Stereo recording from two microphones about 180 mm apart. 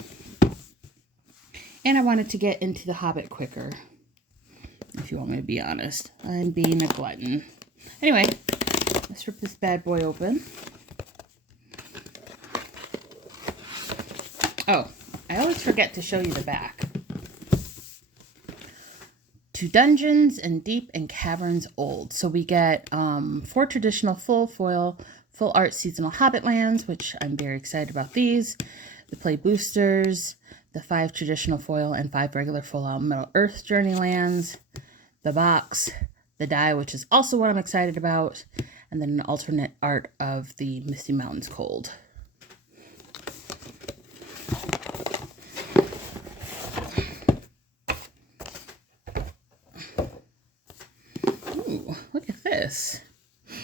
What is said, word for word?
And I wanted to get into The Hobbit quicker, if you want me to be honest. I'm being a glutton. Anyway, let's rip this bad boy open. Oh, I always forget to show you the back. To dungeons and deep and caverns old. So we get um, four traditional full foil, full art seasonal Hobbit lands, which I'm very excited about these. The play boosters, the five traditional foil and five regular full out Middle Earth Journey lands, the box, the die, which is also what I'm excited about, and then an alternate art of the Misty Mountains Cold. Ooh, look at this.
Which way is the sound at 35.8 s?
50° right (ahead or behind).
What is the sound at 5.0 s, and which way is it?
Speech, 50° right (ahead or behind).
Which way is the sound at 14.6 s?
55° right (ahead or behind).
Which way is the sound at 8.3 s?
35° left (ahead or behind).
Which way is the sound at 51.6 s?
55° right (ahead or behind).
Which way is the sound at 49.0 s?
55° right (ahead or behind).